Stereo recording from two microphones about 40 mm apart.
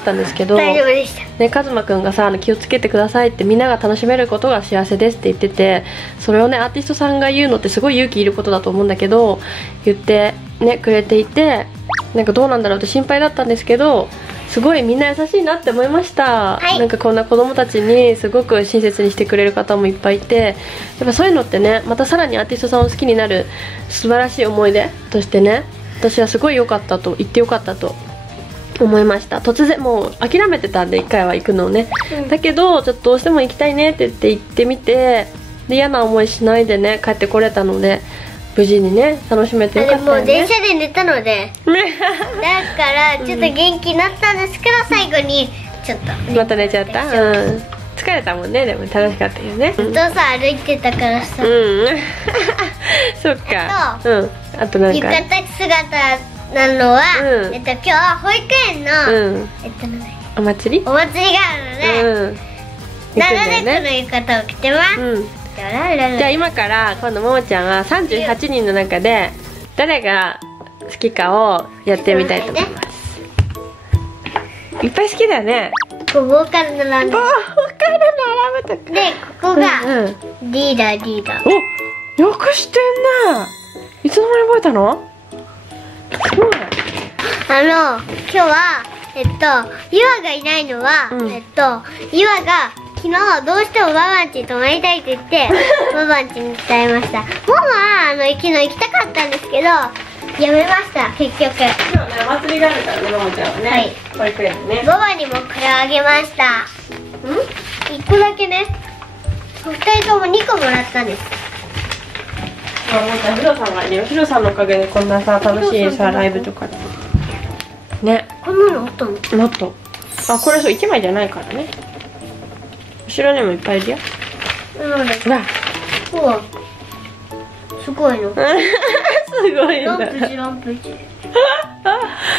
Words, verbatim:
たんですけど、大丈夫でした。ね、カズマくんがさ、気をつけてくださいって、みんなが楽しめることが幸せですって言ってて、それをねアーティストさんが言うのってすごい勇気いることだと思うんだけど、言ってねくれていて、なんかどうなんだろうって心配だったんですけど、すごいみんな優しいなって思いました、はい、なんかこんな子供たちにすごく親切にしてくれる方もいっぱいいて、やっぱそういうのってね、またさらにアーティストさんを好きになる素晴らしい思い出としてね、私はすごい良かったと言って良かったと思いました。突然もう諦めてたんでいっかいは行くのをね、うん、だけどちょっとどうしても行きたいねって言って行ってみて、で嫌な思いしないでね帰ってこれたので、無事にね楽しめてよかったよね。もう電車で寝たのでだからちょっと元気になったんですけど、うん、最後にちょっと、ね、また寝ちゃった。うん疲れたもんね。でも楽しかったよね。ずっとさ歩いてたからさ。うんそっか。あと、うん、あとなんか浴衣姿なのは、うん、えっと今日は保育園の、うん、えっとなんだっけ、お祭りお祭りがあるので、うん、ななでくの浴衣を着てます、うん、じゃあ今から今度ももちゃんはさんじゅうはちにんの中で誰が好きかをやってみたいと思います。いっぱい好きだよね。ボーカル並んで、ボーカル並ぶとかで、ここがリーダーリーダー。お、よくしてんな。いつの間に覚えたの？すごい。あの今日はえっとユアがいないのは、うん、えっとユアが昨日どうしてもババン家に泊まりたいって言ってババン家に伝えました。ももはあの昨日行きたかったんですけどやめました結局。今日ねお祭りがあるからね、ももちゃんはね。はい。保育園ね。ババにもこれあげました。ん？一個だけね。二人とも二個もらったんです。ももちゃん、ヒロさんがいるよ。ヒロさんのおかげでこんなさ楽しいさライブとかでね。こんなのあったの？あった。あ、これそう一枚じゃないからね。後ろにもいっぱいいるよ。うん。ほら。そう。すごいの。すごいんだ。ランプランプ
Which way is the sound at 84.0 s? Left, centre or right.
Right.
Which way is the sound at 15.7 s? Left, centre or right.
Centre.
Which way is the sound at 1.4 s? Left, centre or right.
Right.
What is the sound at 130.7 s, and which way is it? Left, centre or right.
Speech, left.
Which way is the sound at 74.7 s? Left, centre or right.
Right.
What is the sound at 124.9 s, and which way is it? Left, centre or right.
Speech, centre.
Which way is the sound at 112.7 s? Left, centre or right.
Centre.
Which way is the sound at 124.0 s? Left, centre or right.
Centre.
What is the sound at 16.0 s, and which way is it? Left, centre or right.
Speech, right.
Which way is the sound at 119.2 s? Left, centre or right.
Centre.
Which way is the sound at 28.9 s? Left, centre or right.
Right.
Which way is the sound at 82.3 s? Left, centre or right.
Right.